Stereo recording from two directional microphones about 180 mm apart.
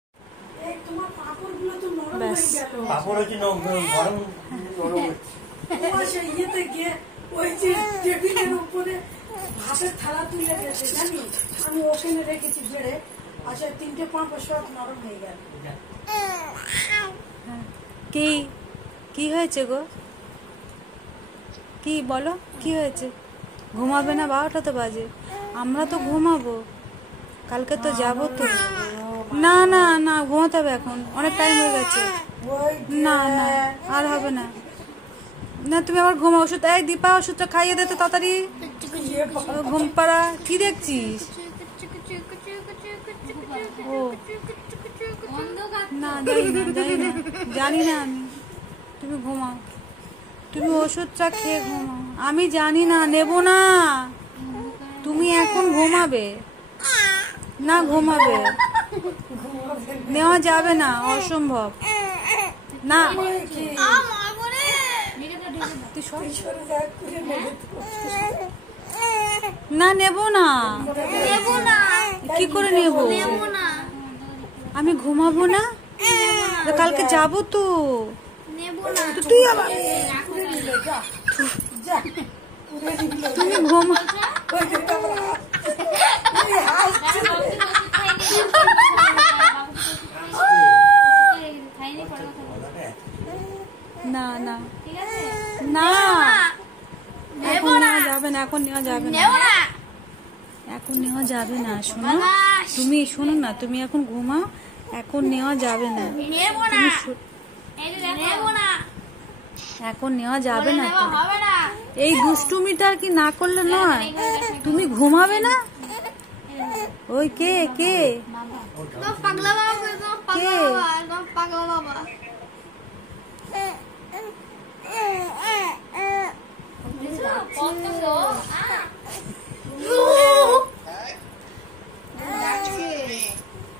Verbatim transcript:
ব্যাস পাপড় হচ্ছে গরম তোমার সেই ইয়েতে গিয়ে ওই যে টেবিলের উপরে ভাতের থালা তুলে গেছে জানি আমি ওখানে রেখেছি ঝেড়ে আচ্ছা তিনটে পাঁপড় সব নরম হয়ে গেল। কি কি হয়েছে গো? কি বলো কি হয়েছে? ঘুমাবে না? বারোটা তো বাজে। আমরা তো ঘুমাবো, কালকে তো যাবো তো। না না না ঘুমাতে হবে এখন, অনেক টাইম হয়ে গেছে। না না আর হবে না। না তুমি আবার ঘুমা। ওষুধ এই দীপা ওষুধটা খাইয়ে দে তো তাড়াতাড়ি। ঘুম পাড়া কি দেখছিস? ও না জানি না জানি না জানি না আমি। তুমি ঘুমাও, তুমি ওষুধটা খেয়ে ঘুমাও। আমি জানি না, নেবো না। তুমি এখন ঘুমাবে না? ঘুমাবে নেওয়া যাবে না, অসম্ভব না। না নেব না, কি করে নেব? আমি ঘুমাবো না, কালকে যাবো তো। তুই আবার তুমি ঘুমা। না না না এখন নেওয়া যাবে না, এখন নেওয়া যাবে না, এখন নেওয়া যাবে না। শোনো তুমি, শোনো না, তুমি এখন ঘুমাও, এখন নেওয়া যাবে না। এখন নেওয়া যাবে না তো। এই দুষ্টুমিটা কি না করলে নয়। তুমি ঘুমাবে না? ওই কে কে কে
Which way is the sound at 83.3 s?
5° left (ahead or behind).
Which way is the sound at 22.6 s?
5° right (ahead or behind).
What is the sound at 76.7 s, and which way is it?
A woman's voice, centre (ahead or behind).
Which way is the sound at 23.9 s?
10° right (ahead or behind).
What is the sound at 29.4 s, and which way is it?
Speech, 10° right (ahead or behind).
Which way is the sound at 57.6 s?
5° right (ahead or behind).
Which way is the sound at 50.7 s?
5° right (ahead or behind).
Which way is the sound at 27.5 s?
10° right (ahead or behind).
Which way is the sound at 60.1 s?
10° right (ahead or behind).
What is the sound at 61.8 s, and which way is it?
Baby cry, 25° left (ahead or behind).